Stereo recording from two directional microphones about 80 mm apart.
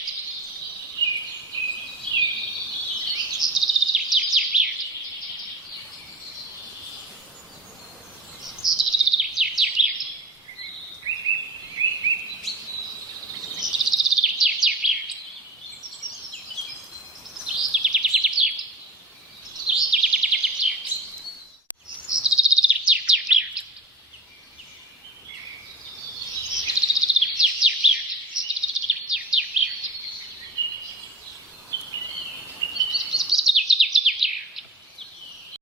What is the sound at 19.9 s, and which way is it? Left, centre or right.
Bird vocalization, centre.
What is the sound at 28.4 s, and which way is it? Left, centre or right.
Bird vocalization, left.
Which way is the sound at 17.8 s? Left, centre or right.
Centre.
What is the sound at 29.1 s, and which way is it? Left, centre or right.
Bird, centre.